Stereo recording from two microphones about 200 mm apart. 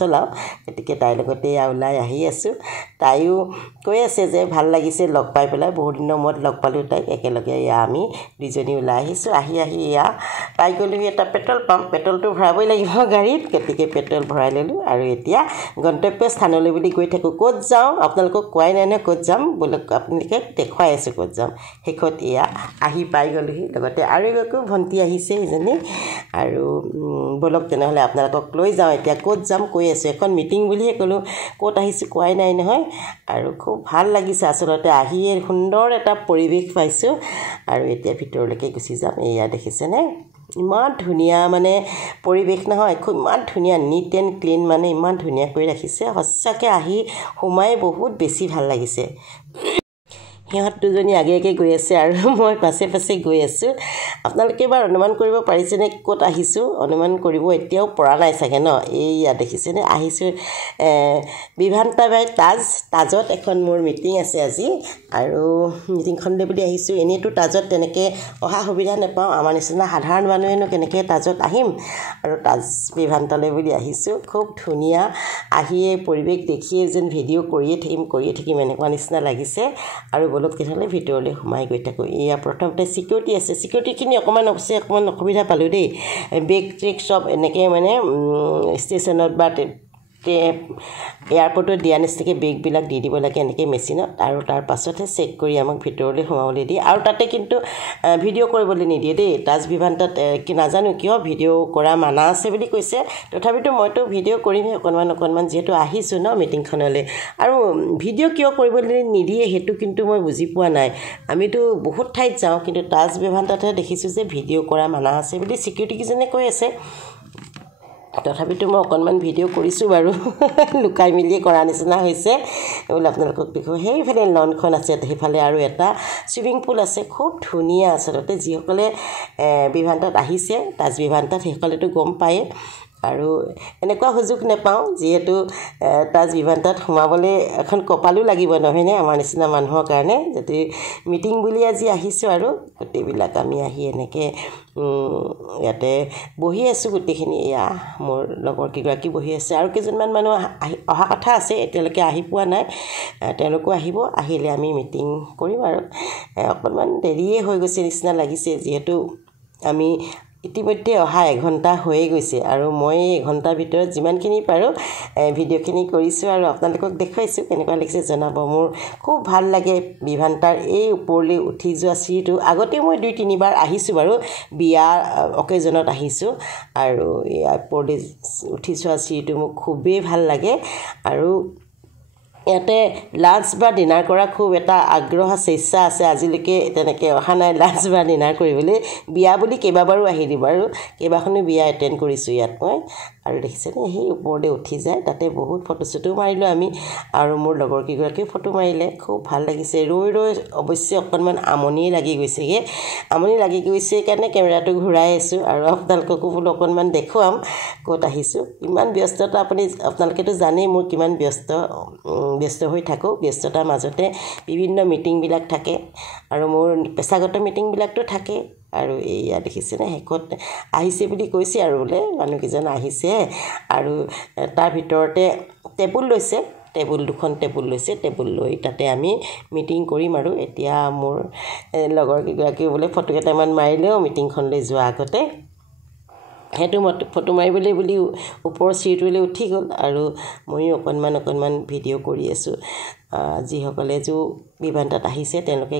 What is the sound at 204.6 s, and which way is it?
A woman's voice, 55° right (ahead or behind).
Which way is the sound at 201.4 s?
50° right (ahead or behind).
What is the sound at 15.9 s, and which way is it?
A woman's voice, 40° right (ahead or behind).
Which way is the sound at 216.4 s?
50° right (ahead or behind).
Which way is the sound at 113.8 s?
15° right (ahead or behind).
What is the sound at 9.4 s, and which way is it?
Speech, 10° right (ahead or behind).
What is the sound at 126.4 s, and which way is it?
A woman's voice, 60° right (ahead or behind).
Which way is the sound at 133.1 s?
60° right (ahead or behind).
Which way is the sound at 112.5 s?
60° right (ahead or behind).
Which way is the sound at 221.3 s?
55° right (ahead or behind).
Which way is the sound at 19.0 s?
50° right (ahead or behind).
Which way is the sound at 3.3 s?
40° right (ahead or behind).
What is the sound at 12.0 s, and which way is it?
A woman's voice, 45° right (ahead or behind).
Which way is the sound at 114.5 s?
50° right (ahead or behind).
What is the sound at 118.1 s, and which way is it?
A woman's voice, 55° right (ahead or behind).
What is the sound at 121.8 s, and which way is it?
Speech, 55° right (ahead or behind).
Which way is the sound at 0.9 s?
50° right (ahead or behind).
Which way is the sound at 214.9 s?
55° right (ahead or behind).